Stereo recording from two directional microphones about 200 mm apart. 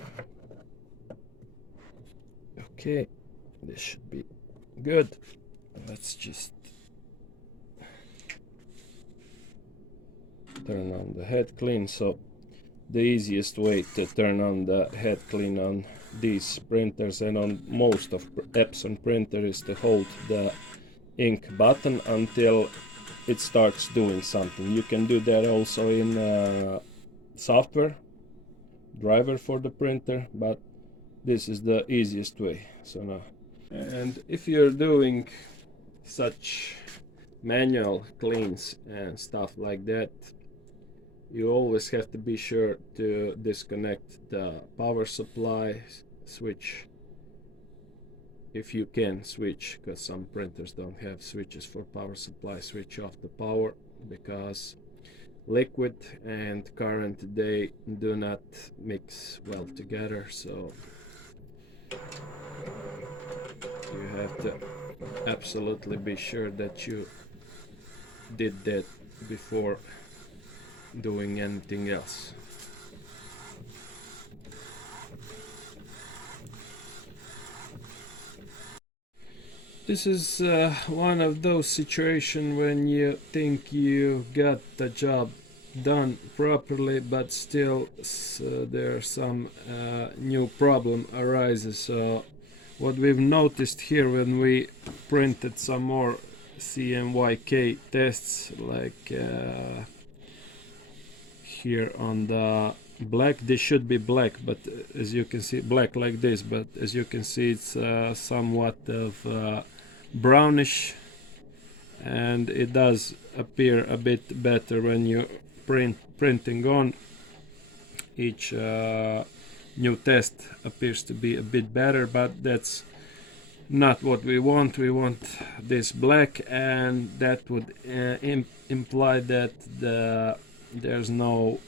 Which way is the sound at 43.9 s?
55° left (ahead or behind).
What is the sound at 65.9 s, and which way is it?
Speech, 55° left (ahead or behind).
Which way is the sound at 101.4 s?
50° left (ahead or behind).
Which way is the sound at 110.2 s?
45° left (ahead or behind).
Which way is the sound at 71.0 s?
55° left (ahead or behind).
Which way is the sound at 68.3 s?
55° left (ahead or behind).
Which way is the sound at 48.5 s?
55° left (ahead or behind).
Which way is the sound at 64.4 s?
60° left (ahead or behind).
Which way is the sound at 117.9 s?
50° left (ahead or behind).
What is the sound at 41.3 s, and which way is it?
Speech, 55° left (ahead or behind).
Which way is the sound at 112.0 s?
50° left (ahead or behind).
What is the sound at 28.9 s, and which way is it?
Speech, 40° left (ahead or behind).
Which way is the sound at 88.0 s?
55° left (ahead or behind).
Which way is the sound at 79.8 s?
55° left (ahead or behind).